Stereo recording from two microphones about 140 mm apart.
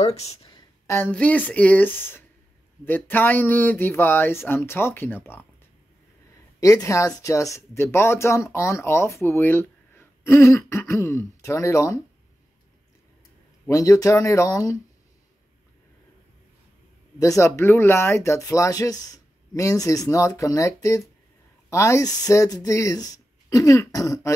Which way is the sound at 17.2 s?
20° left (ahead or behind).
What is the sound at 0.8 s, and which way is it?
Speech, 15° left (ahead or behind).